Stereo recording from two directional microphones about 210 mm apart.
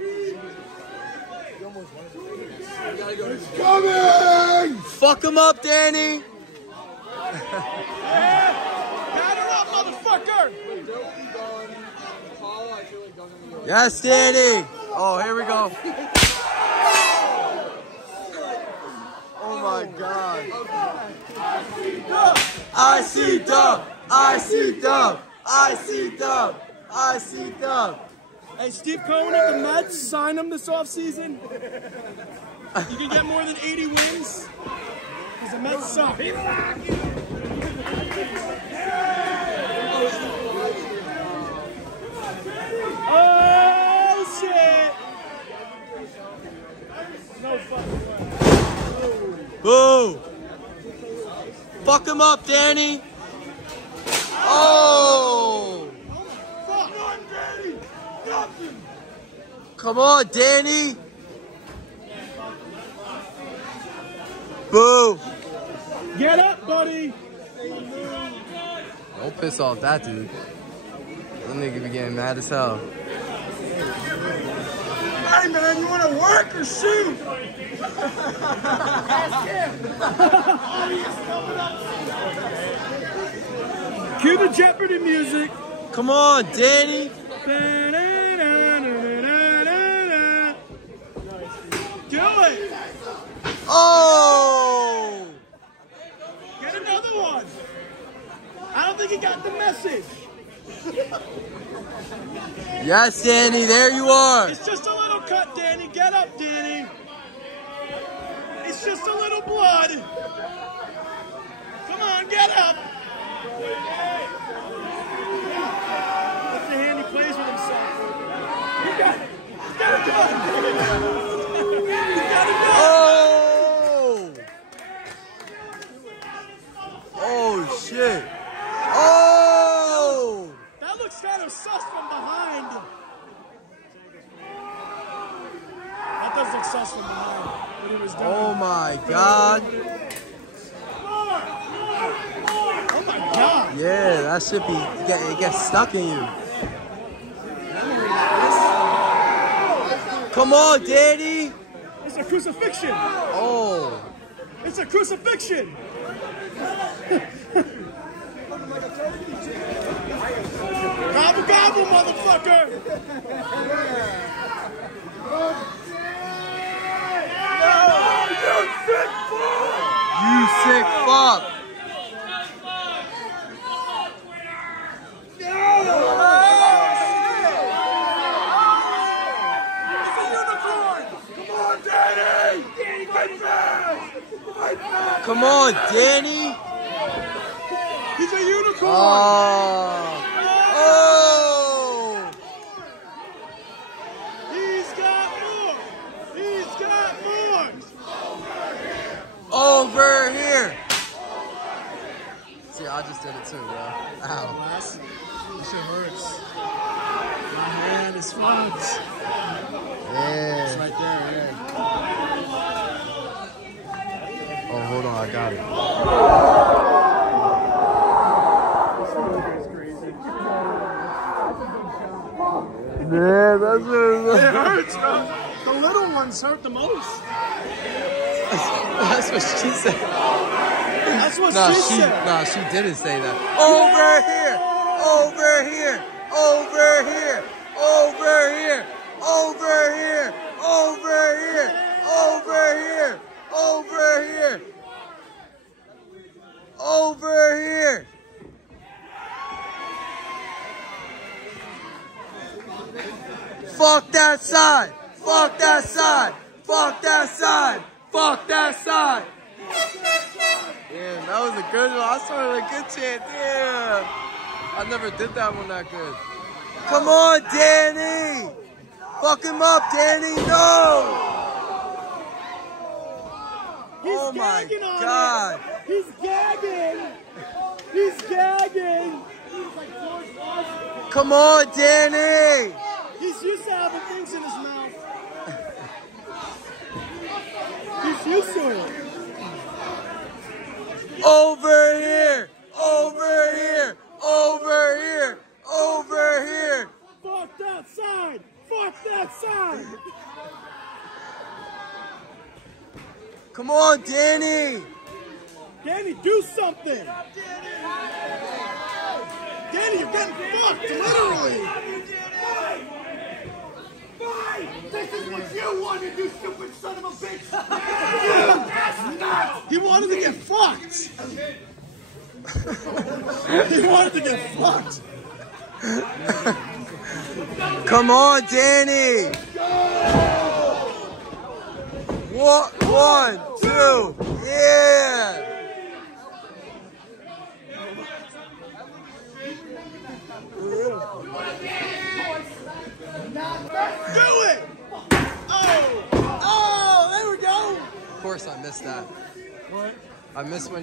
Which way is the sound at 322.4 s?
15° left (ahead or behind).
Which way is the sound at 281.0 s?
20° left (ahead or behind).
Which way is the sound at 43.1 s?
40° right (ahead or behind).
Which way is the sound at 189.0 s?
20° left (ahead or behind).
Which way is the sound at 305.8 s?
40° right (ahead or behind).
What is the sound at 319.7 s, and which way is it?
A man's voice, 35° right (ahead or behind).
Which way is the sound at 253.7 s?
15° left (ahead or behind).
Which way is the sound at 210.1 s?
20° left (ahead or behind).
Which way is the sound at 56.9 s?
30° left (ahead or behind).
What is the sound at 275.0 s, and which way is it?
Speech, 10° left (ahead or behind).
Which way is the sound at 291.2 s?
30° left (ahead or behind).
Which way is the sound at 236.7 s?
15° left (ahead or behind).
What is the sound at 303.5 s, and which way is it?
A man's voice, 20° left (ahead or behind).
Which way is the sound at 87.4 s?
40° right (ahead or behind).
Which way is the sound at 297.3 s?
35° right (ahead or behind).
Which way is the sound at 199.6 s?
25° left (ahead or behind).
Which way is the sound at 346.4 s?
30° right (ahead or behind).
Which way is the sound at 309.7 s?
40° right (ahead or behind).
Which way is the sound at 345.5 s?
35° right (ahead or behind).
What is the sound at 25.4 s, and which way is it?
Speech, 35° left (ahead or behind).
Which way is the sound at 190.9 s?
25° left (ahead or behind).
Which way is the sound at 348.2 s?
Centre (ahead or behind).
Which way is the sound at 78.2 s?
30° left (ahead or behind).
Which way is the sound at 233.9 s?
10° left (ahead or behind).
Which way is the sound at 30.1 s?
20° right (ahead or behind).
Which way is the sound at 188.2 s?
35° right (ahead or behind).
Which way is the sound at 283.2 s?
40° right (ahead or behind).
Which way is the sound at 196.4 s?
35° right (ahead or behind).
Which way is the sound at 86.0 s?
30° left (ahead or behind).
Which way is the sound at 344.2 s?
35° right (ahead or behind).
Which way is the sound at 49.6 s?
35° left (ahead or behind).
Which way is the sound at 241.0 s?
15° left (ahead or behind).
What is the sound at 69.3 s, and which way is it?
A man's voice, 5° right (ahead or behind).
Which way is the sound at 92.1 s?
40° right (ahead or behind).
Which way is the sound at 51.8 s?
30° left (ahead or behind).